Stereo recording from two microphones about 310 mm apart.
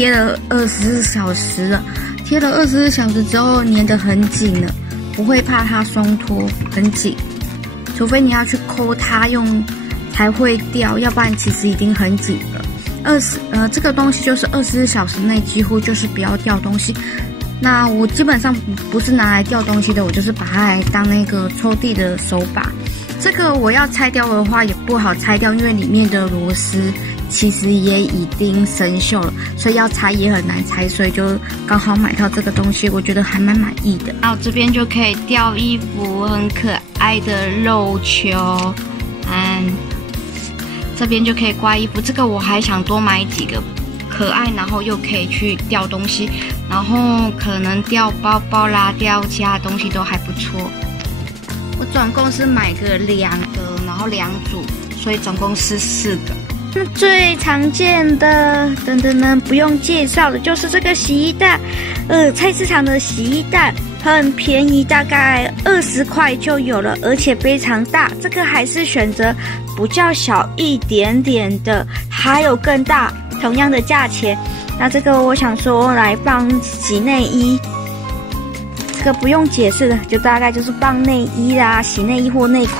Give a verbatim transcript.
贴了二十四小时了，贴了二十四小时之后粘得很紧了，不会怕它松脱很紧，除非你要去抠它用才会掉，要不然其实已经很紧了。二十呃这个东西就是二十四小时内几乎就是不要掉东西。那我基本上不是拿来掉东西的，我就是把它来当那个抽屉的手把。这个我要拆掉的话也不好拆掉，因为里面的螺丝其实也已经生锈了，所以要拆也很难拆，所以就刚好买到这个东西，我觉得还蛮满意的。然后这边就可以吊衣服，很可爱的肉球，嗯，这边就可以挂衣服。这个我还想多买几个可爱，然后又可以去吊东西，然后可能吊包包啦，吊其他东西都还不错。我总共是买个两个，然后两组，所以总共是四个。那最常见的，等等呢，不用介绍的就是这个洗衣袋，呃，菜市场的洗衣袋很便宜，大概二十块就有了，而且非常大。这个还是选择比较小一点点的，还有更大，同样的价钱。那这个我想说来放洗内衣。这个不用解释的，就大概就是放内衣啦、洗内衣或内裤。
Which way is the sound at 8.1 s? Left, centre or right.
Centre.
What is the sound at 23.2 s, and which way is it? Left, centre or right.
Speech, left.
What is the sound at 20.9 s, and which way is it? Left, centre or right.
Speech, centre.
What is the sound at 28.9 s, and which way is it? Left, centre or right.
Speech, centre.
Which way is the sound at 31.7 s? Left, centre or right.
Centre.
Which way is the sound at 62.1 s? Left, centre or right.
Centre.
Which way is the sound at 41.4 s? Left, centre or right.
Centre.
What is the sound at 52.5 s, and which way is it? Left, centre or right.
Speech, left.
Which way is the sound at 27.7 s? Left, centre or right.
Left.